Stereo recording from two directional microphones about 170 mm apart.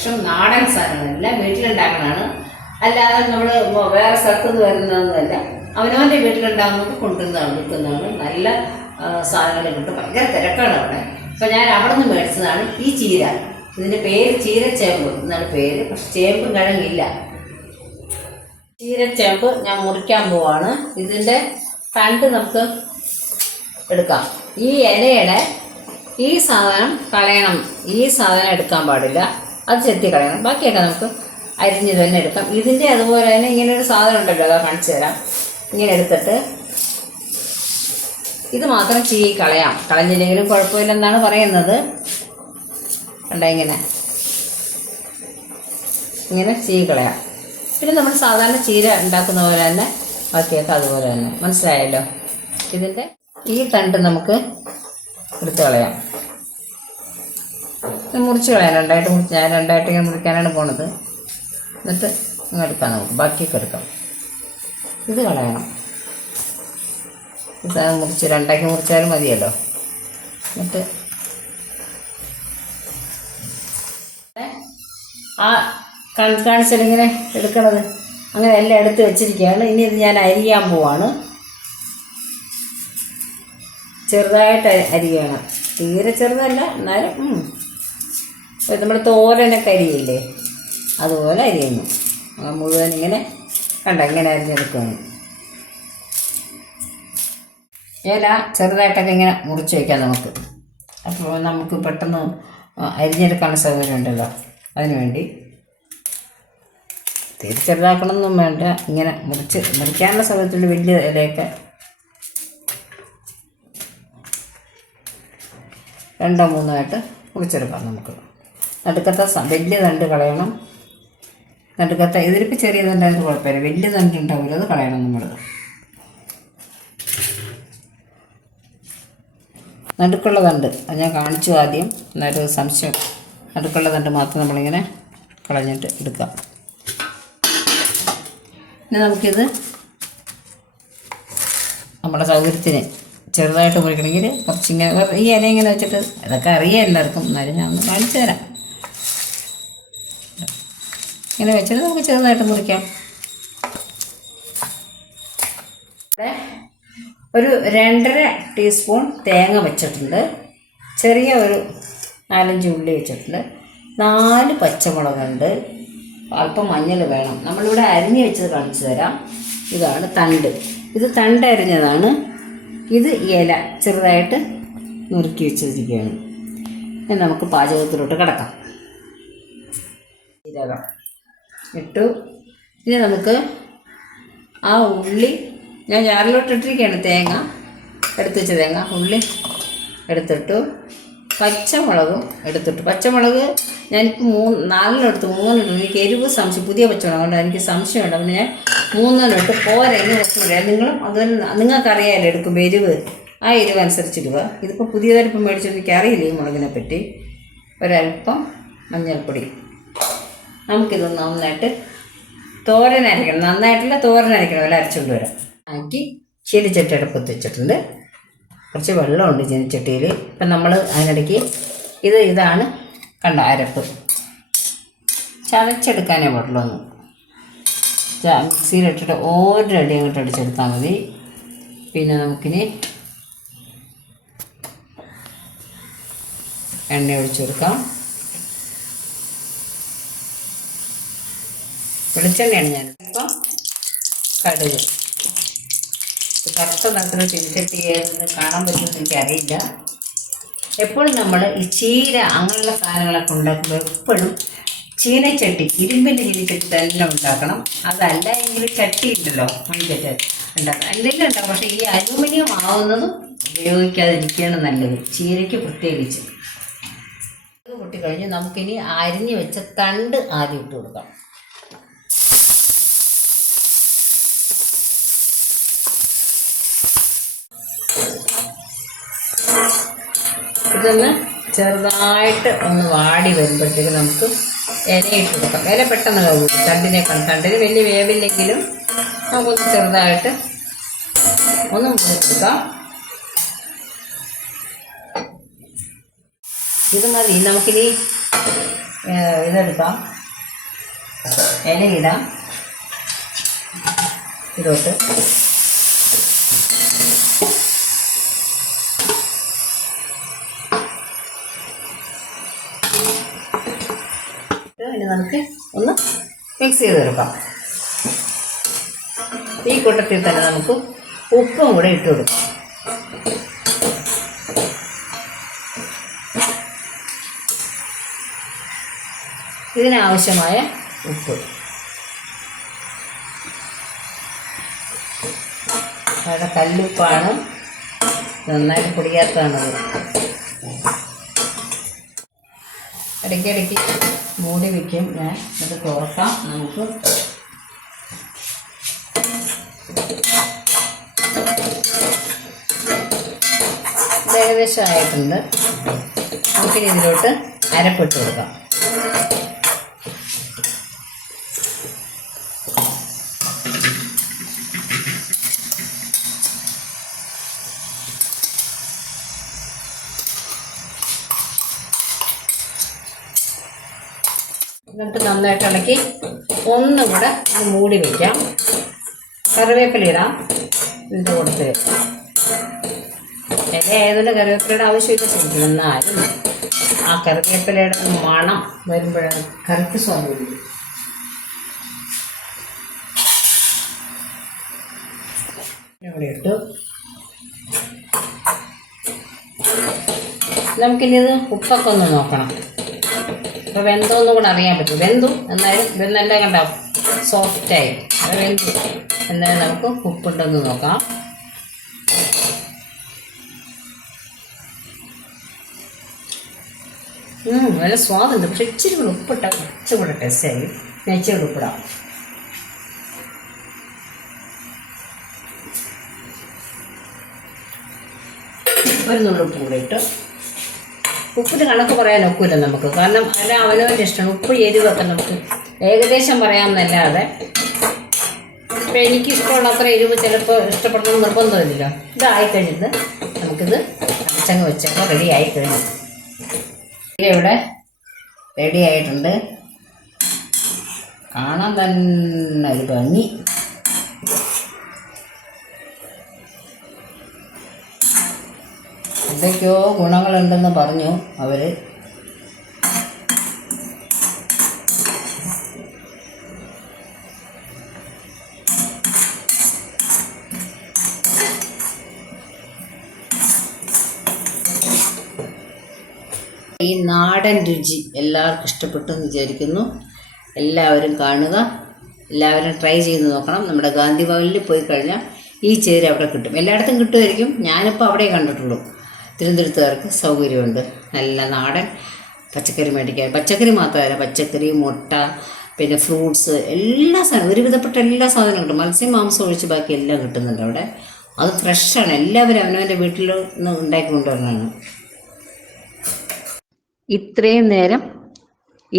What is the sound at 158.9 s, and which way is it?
Speech, 30° left (ahead or behind).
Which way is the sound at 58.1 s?
20° left (ahead or behind).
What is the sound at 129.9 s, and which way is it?
A woman's voice, 35° left (ahead or behind).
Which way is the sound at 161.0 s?
45° left (ahead or behind).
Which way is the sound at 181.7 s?
60° left (ahead or behind).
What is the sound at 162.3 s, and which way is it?
Speech, 45° left (ahead or behind).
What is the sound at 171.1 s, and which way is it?
Speech, 40° left (ahead or behind).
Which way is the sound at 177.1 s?
40° left (ahead or behind).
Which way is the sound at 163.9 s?
45° left (ahead or behind).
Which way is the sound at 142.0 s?
40° left (ahead or behind).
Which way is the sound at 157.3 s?
50° left (ahead or behind).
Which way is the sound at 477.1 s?
35° left (ahead or behind).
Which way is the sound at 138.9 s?
55° left (ahead or behind).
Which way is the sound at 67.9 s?
25° left (ahead or behind).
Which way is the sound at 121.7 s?
45° left (ahead or behind).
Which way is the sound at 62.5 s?
20° left (ahead or behind).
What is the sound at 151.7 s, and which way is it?
Speech, 40° left (ahead or behind).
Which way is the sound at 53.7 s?
25° left (ahead or behind).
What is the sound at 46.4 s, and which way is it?
A woman's voice, 25° left (ahead or behind).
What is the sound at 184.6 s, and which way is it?
Speech, 55° left (ahead or behind).